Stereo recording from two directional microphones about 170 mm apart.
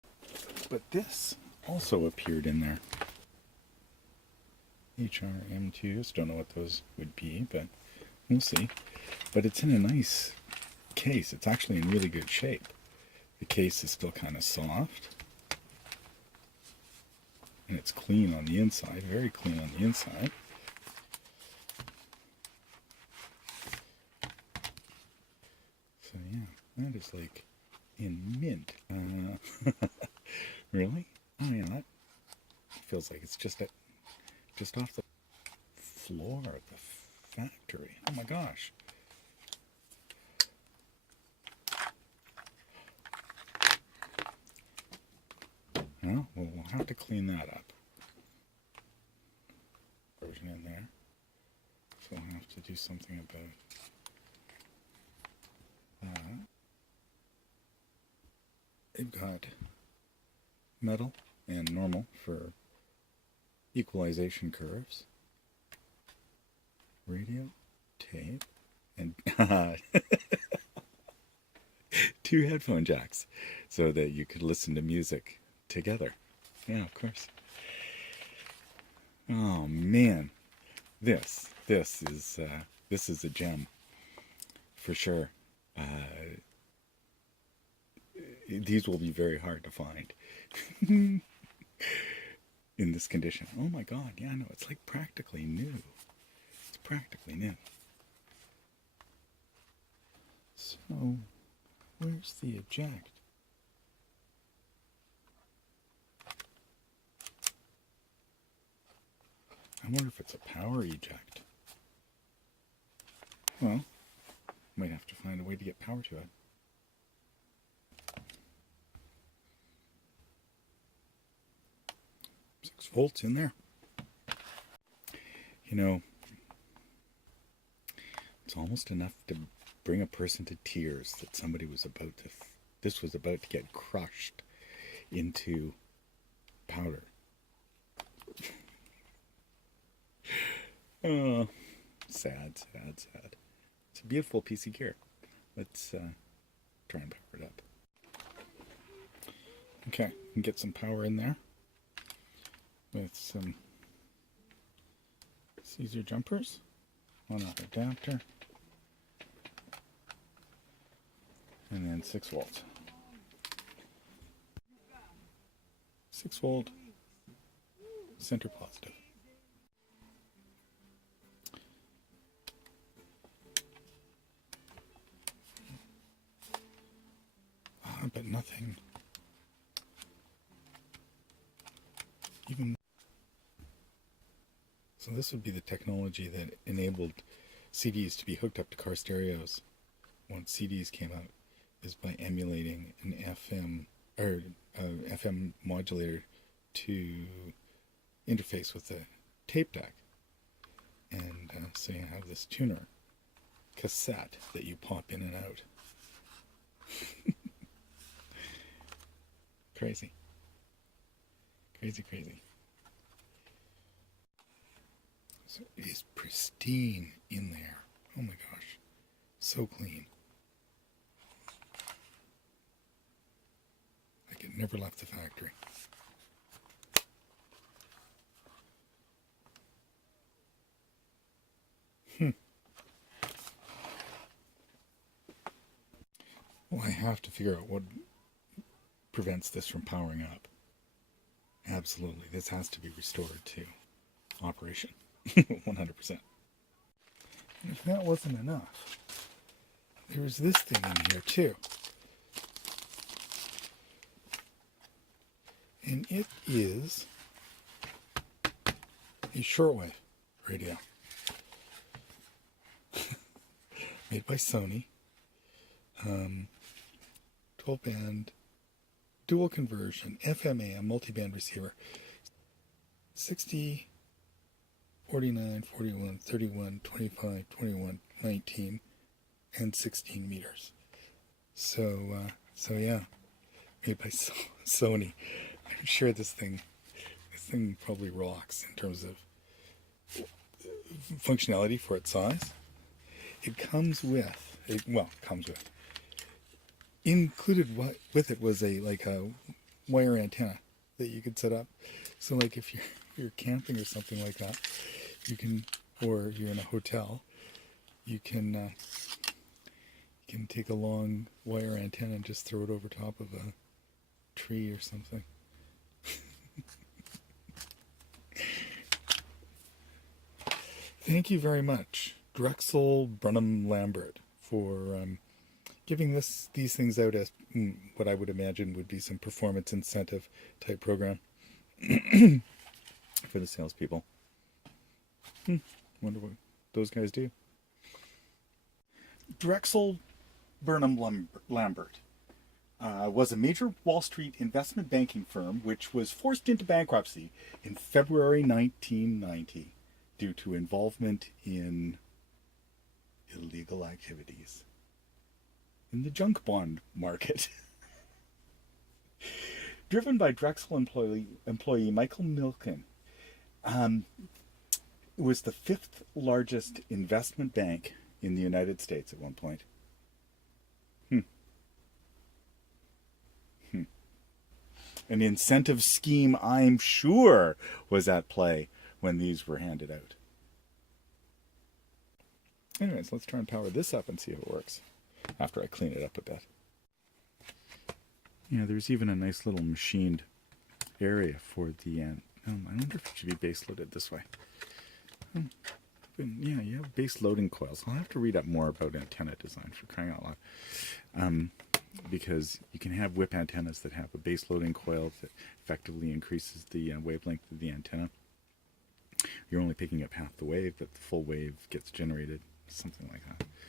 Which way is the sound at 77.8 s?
50° left (ahead or behind).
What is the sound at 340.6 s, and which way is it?
Speech, 20° left (ahead or behind).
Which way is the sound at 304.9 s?
40° left (ahead or behind).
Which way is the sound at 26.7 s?
50° left (ahead or behind).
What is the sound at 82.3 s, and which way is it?
Speech, 50° left (ahead or behind).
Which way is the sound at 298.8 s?
40° left (ahead or behind).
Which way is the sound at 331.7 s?
40° left (ahead or behind).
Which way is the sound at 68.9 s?
40° left (ahead or behind).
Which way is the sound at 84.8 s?
45° left (ahead or behind).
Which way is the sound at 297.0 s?
35° left (ahead or behind).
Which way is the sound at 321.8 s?
40° left (ahead or behind).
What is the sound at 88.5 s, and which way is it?
Speech, 45° left (ahead or behind).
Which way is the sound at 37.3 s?
45° left (ahead or behind).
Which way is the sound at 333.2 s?
45° left (ahead or behind).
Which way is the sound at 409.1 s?
60° left (ahead or behind).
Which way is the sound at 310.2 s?
40° left (ahead or behind).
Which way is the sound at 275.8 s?
35° left (ahead or behind).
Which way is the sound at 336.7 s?
45° left (ahead or behind).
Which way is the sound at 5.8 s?
45° left (ahead or behind).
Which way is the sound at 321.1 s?
40° left (ahead or behind).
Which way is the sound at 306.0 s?
40° left (ahead or behind).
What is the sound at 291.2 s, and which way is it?
Speech, 40° left (ahead or behind).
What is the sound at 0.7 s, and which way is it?
Speech, 35° left (ahead or behind).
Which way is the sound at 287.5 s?
45° left (ahead or behind).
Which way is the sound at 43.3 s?
10° right (ahead or behind).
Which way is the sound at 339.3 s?
45° left (ahead or behind).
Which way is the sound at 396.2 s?
60° left (ahead or behind).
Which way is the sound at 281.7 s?
40° left (ahead or behind).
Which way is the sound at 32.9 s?
45° left (ahead or behind).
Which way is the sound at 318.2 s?
40° left (ahead or behind).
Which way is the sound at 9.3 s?
45° left (ahead or behind).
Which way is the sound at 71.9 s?
40° left (ahead or behind).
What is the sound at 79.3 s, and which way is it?
Speech, 45° left (ahead or behind).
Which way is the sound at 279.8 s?
35° left (ahead or behind).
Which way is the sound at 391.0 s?
60° left (ahead or behind).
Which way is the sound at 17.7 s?
45° left (ahead or behind).